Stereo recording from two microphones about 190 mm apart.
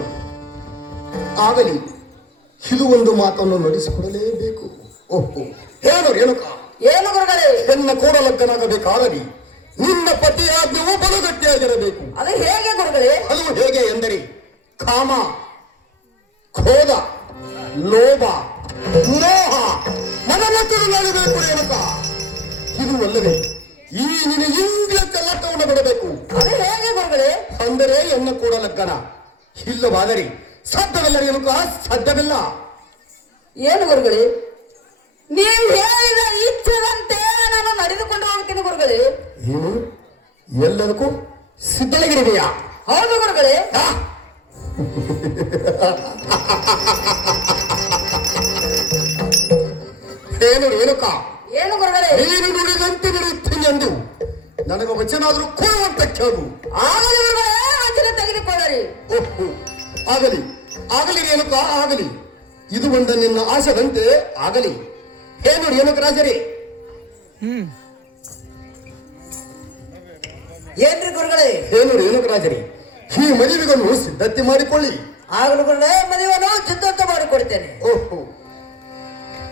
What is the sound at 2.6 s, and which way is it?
A man's voice, 45° left (ahead or behind).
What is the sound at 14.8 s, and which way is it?
A man's voice, 10° left (ahead or behind).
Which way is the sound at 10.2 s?
10° left (ahead or behind).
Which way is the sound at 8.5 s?
10° left (ahead or behind).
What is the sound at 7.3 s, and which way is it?
A man's voice, 45° left (ahead or behind).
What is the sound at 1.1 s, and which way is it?
Music, 45° left (ahead or behind).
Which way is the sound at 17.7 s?
10° left (ahead or behind).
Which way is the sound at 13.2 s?
40° left (ahead or behind).